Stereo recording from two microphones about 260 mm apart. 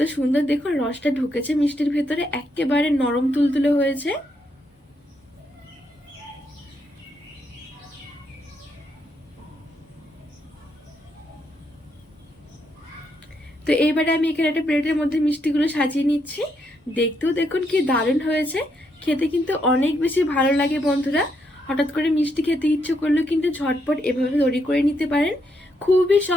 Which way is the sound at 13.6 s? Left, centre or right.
Centre.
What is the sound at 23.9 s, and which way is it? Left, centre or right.
Speech, centre.